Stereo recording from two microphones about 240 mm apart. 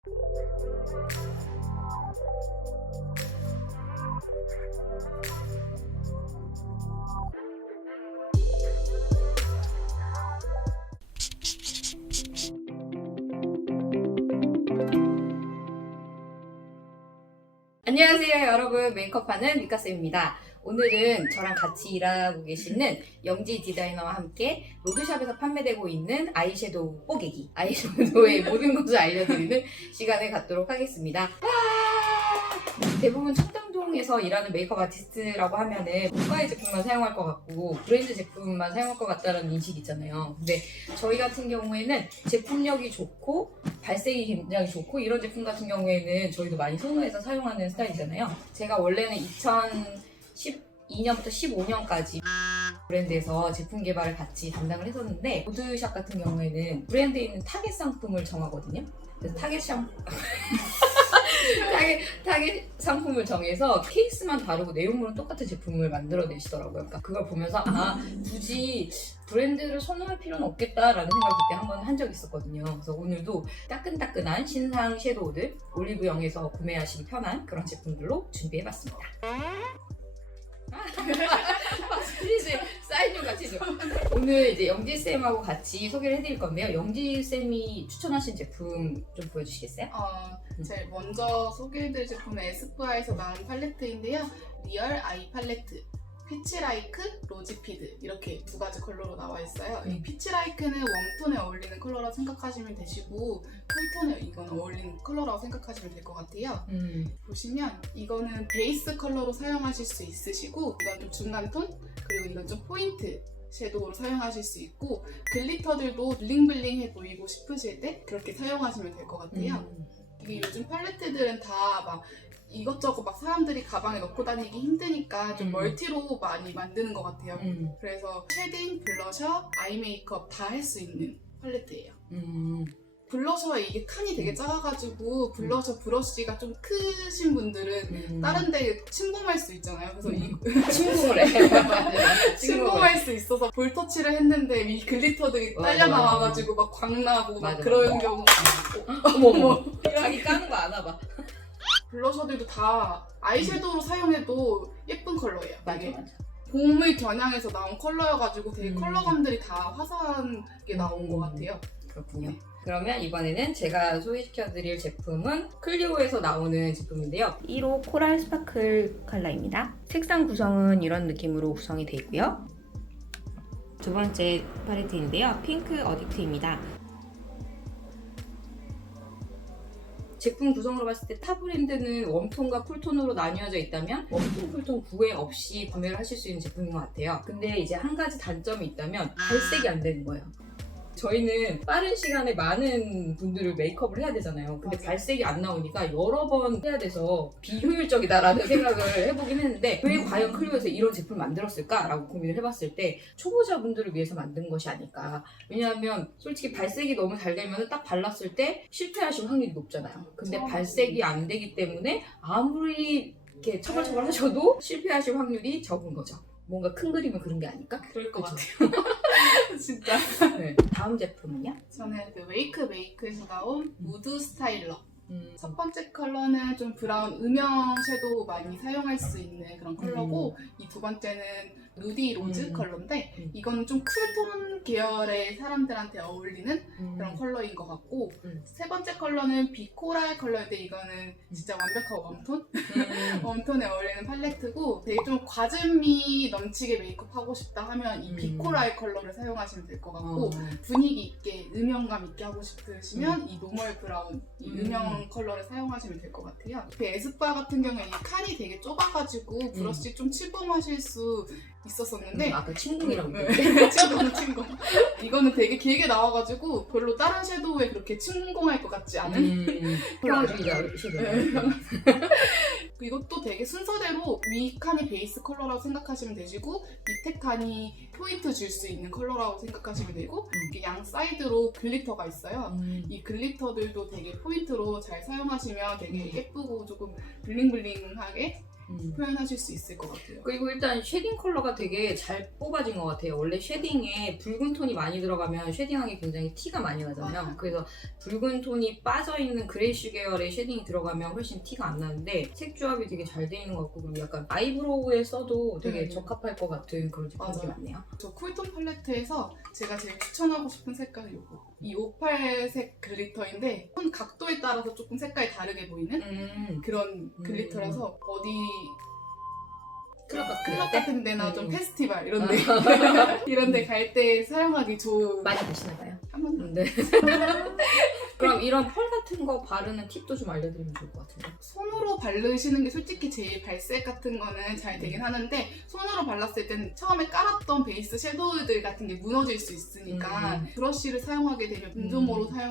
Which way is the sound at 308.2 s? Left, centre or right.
Centre.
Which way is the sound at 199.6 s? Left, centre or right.
Centre.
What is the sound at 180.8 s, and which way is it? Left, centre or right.
Speech, centre.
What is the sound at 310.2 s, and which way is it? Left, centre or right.
Speech, centre.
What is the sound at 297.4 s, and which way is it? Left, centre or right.
Speech, centre.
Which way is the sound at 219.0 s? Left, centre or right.
Centre.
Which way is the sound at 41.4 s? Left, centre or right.
Centre.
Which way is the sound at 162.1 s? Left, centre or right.
Centre.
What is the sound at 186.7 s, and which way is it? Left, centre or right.
Speech, centre.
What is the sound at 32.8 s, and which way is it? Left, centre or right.
Speech, centre.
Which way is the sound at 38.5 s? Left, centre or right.
Centre.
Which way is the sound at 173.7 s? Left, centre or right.
Right.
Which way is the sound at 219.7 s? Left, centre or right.
Centre.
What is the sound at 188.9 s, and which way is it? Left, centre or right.
Speech, centre.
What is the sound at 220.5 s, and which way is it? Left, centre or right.
Speech, centre.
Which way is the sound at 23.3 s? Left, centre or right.
Centre.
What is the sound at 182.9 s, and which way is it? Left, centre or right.
Speech, centre.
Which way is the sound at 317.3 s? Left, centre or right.
Centre.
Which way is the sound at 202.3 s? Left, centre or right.
Centre.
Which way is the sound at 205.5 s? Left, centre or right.
Centre.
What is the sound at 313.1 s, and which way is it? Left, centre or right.
Speech, centre.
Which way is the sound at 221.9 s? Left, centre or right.
Centre.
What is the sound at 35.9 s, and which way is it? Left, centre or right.
Speech, centre.